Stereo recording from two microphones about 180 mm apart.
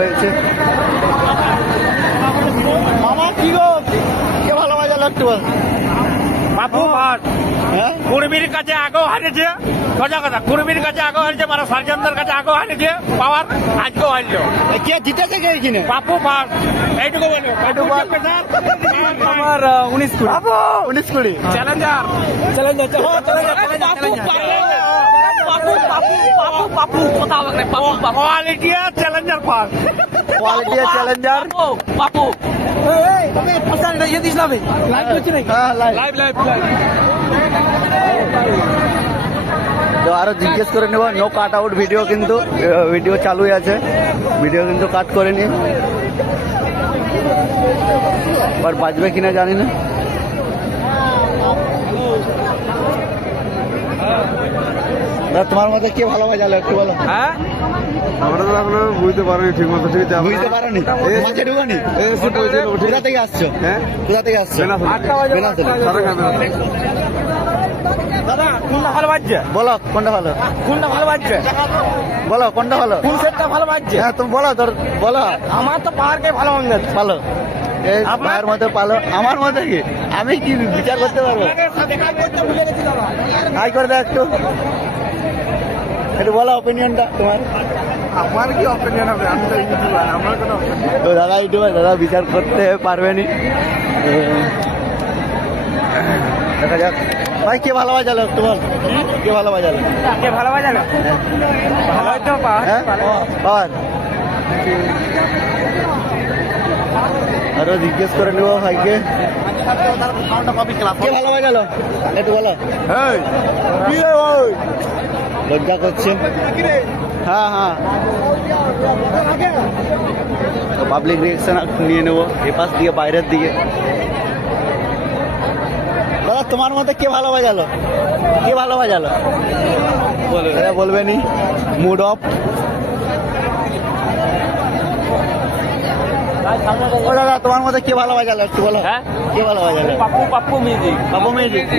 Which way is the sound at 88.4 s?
15° right (ahead or behind).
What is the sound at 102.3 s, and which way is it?
Speech, 5° left (ahead or behind).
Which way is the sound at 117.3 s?
35° right (ahead or behind).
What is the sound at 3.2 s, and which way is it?
Vehicle, 45° right (ahead or behind).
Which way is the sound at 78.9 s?
5° right (ahead or behind).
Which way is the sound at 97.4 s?
25° right (ahead or behind).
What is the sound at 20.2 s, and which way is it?
Speech, 10° left (ahead or behind).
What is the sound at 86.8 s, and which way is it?
Speech, 60° right (ahead or behind).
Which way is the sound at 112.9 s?
10° left (ahead or behind).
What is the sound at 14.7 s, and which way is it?
Speech, 45° right (ahead or behind).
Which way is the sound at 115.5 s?
55° right (ahead or behind).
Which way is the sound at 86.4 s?
35° right (ahead or behind).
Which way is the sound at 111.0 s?
70° right (ahead or behind).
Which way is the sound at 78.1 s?
5° right (ahead or behind).